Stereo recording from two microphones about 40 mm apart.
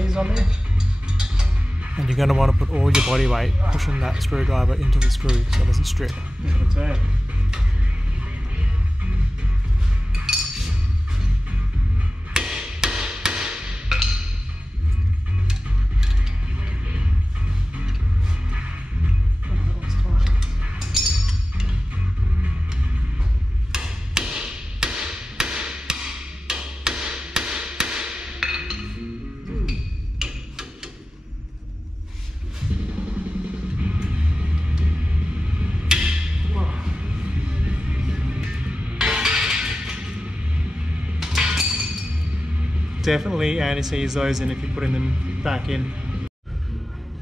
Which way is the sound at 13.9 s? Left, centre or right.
Centre.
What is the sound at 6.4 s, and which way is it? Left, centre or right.
Speech, right.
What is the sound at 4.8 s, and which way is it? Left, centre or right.
Speech, centre.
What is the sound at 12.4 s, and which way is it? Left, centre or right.
Hammer, right.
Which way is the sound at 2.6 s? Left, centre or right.
Right.